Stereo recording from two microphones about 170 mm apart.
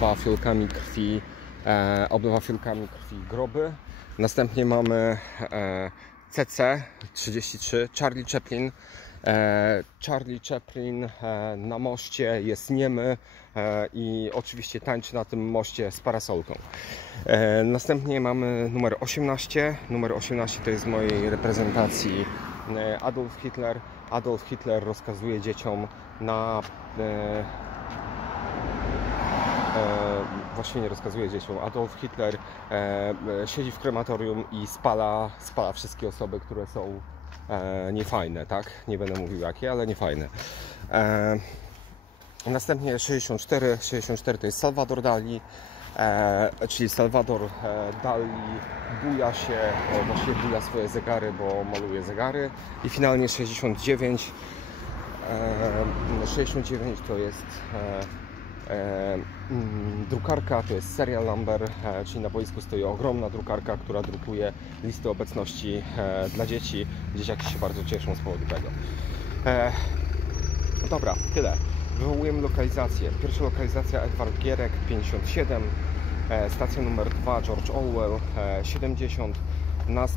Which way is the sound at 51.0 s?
15° left (ahead or behind).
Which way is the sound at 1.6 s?
70° left (ahead or behind).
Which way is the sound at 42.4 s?
35° left (ahead or behind).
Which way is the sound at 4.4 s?
30° left (ahead or behind).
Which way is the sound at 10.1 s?
40° left (ahead or behind).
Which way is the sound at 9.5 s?
85° left.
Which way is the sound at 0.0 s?
35° left (ahead or behind).